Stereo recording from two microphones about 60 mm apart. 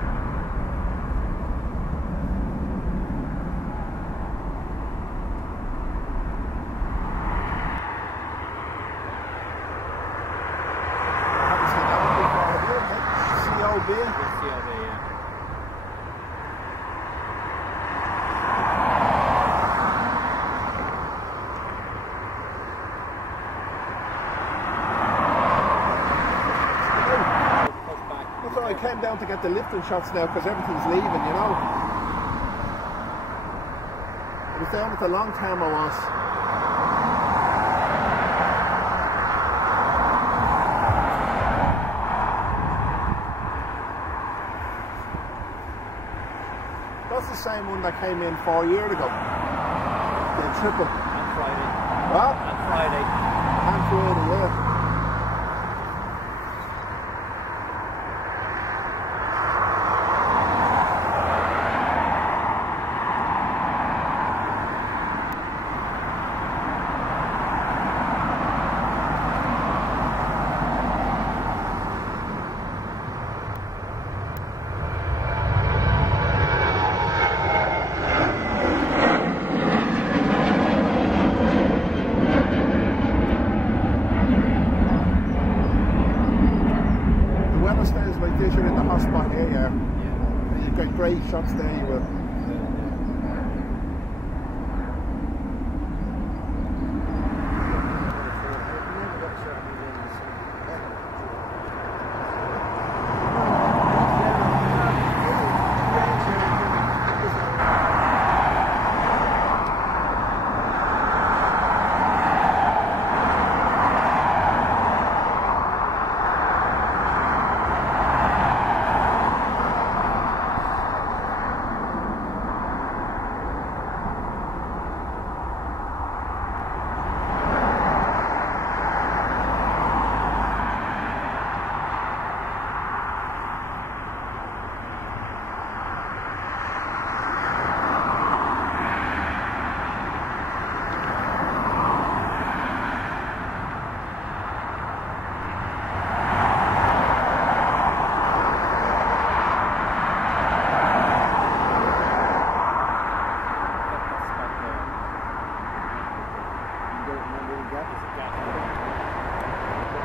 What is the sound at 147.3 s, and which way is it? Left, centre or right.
Vehicle, left.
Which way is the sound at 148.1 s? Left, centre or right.
Left.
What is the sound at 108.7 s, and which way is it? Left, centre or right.
Vehicle, left.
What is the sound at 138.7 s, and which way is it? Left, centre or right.
Vehicle, left.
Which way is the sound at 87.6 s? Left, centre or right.
Left.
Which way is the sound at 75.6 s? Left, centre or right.
Right.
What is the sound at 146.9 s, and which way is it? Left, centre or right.
Vehicle, left.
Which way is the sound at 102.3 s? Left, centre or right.
Left.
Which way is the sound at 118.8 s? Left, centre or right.
Left.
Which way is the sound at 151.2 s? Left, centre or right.
Left.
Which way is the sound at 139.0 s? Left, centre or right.
Centre.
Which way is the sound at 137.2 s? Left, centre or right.
Left.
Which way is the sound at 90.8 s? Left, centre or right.
Left.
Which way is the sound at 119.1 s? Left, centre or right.
Left.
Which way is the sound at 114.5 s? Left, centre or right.
Left.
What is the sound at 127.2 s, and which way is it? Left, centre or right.
Vehicle, left.